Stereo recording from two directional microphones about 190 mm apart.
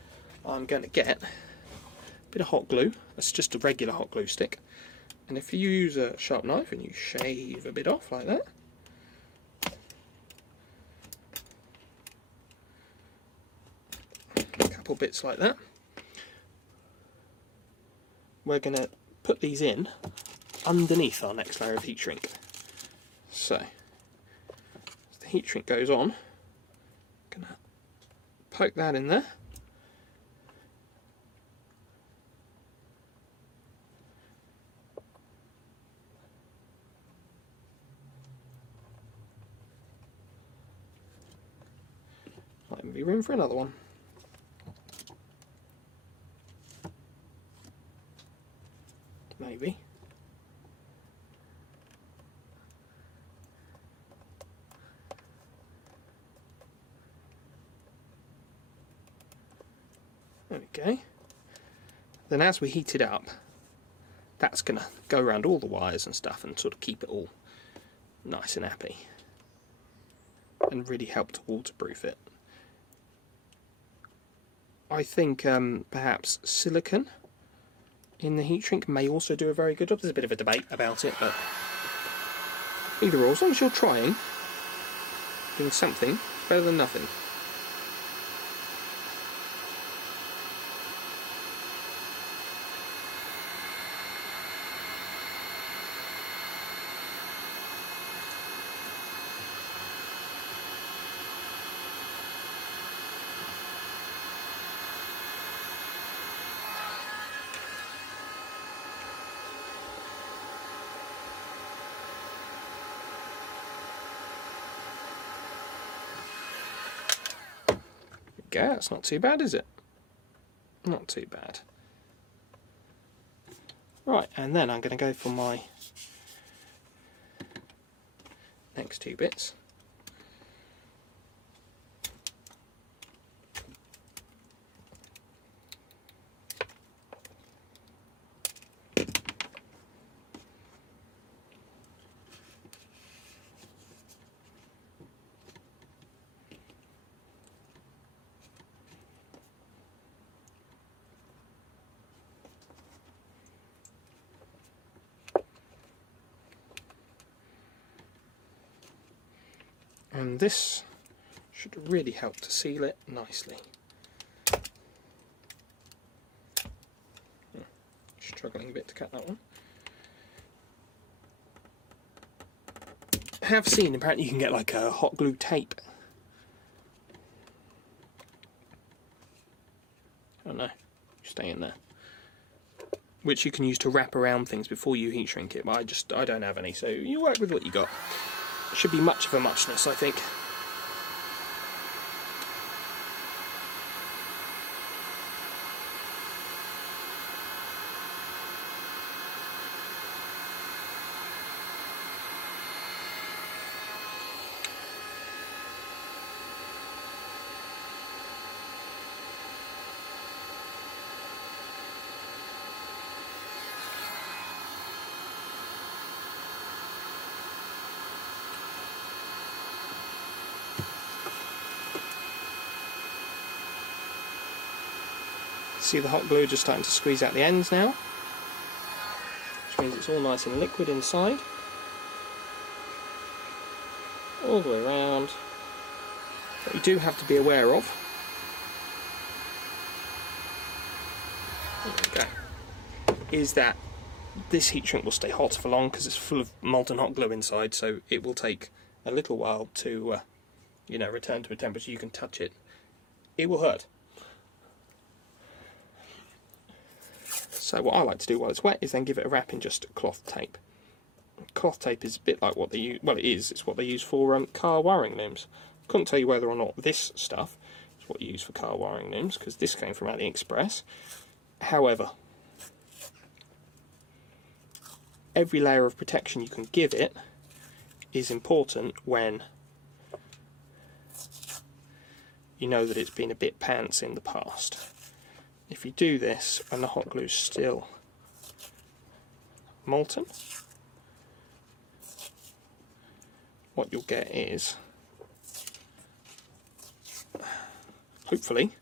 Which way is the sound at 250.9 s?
55° left (ahead or behind).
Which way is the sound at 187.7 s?
65° left (ahead or behind).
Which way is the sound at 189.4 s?
55° left (ahead or behind).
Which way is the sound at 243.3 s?
50° left (ahead or behind).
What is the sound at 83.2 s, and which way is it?
Speech, 50° left (ahead or behind).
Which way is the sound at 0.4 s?
35° left (ahead or behind).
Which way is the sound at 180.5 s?
45° left (ahead or behind).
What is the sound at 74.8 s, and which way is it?
Speech, 45° left (ahead or behind).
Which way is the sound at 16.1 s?
45° left (ahead or behind).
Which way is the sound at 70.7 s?
45° left (ahead or behind).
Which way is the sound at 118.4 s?
45° left (ahead or behind).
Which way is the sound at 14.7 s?
55° left (ahead or behind).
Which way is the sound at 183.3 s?
60° left (ahead or behind).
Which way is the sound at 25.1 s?
45° left (ahead or behind).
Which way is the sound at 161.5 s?
45° left (ahead or behind).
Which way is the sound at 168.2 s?
50° left (ahead or behind).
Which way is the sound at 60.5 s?
45° left (ahead or behind).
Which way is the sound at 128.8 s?
50° left (ahead or behind).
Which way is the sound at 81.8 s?
5° right (ahead or behind).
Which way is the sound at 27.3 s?
55° left (ahead or behind).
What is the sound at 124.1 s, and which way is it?
Speech, 40° left (ahead or behind).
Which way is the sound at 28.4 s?
55° left (ahead or behind).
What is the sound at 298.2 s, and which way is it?
Speech, 40° left (ahead or behind).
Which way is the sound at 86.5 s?
55° left (ahead or behind).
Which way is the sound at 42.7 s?
40° left (ahead or behind).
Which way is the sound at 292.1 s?
Centre (ahead or behind).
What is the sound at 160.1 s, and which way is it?
Speech, 45° left (ahead or behind).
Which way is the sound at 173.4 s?
60° left (ahead or behind).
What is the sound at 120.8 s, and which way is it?
Speech, 50° left (ahead or behind).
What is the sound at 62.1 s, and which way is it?
Speech, 50° left (ahead or behind).